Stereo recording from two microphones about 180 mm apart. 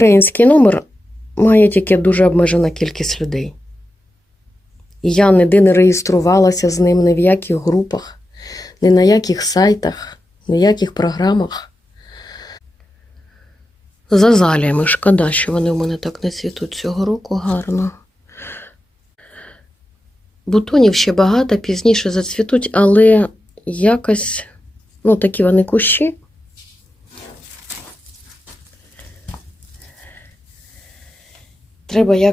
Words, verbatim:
Український номер має тільки дуже обмежена кількість людей. Я ніде не реєструвалася з ним ні в яких групах, ні на яких сайтах, ні в яких програмах. За азаліями, шкода, що вони в мене так не цвітуть цього року гарно. Бутонів ще багато, пізніше зацвітуть, але якось, ну такі вони кущі. Треба як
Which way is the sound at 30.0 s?
10° left (ahead or behind).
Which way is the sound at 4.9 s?
5° left (ahead or behind).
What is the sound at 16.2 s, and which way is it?
Speech, centre (ahead or behind).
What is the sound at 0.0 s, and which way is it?
Speech, 15° left (ahead or behind).